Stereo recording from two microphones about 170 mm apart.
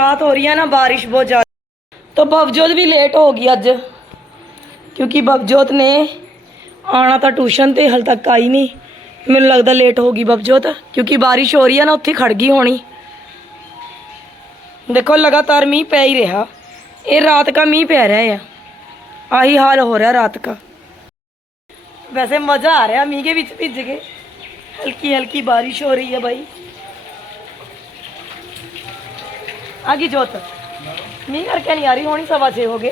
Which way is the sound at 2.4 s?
25° right (ahead or behind).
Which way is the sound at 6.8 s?
35° right (ahead or behind).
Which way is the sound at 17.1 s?
10° right (ahead or behind).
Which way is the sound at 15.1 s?
5° right (ahead or behind).